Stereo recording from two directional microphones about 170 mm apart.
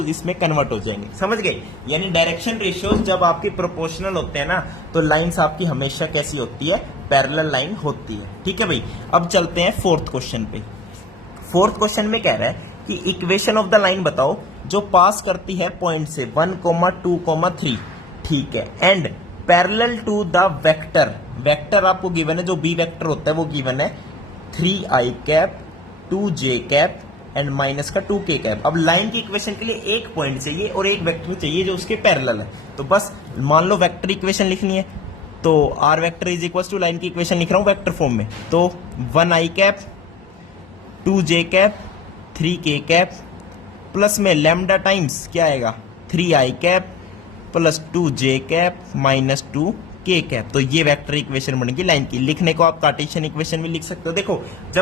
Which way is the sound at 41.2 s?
45° left (ahead or behind).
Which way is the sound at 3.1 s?
25° left (ahead or behind).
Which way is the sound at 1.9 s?
35° left (ahead or behind).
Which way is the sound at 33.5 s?
35° left (ahead or behind).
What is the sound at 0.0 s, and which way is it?
Speech, 40° left (ahead or behind).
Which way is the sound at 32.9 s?
20° left (ahead or behind).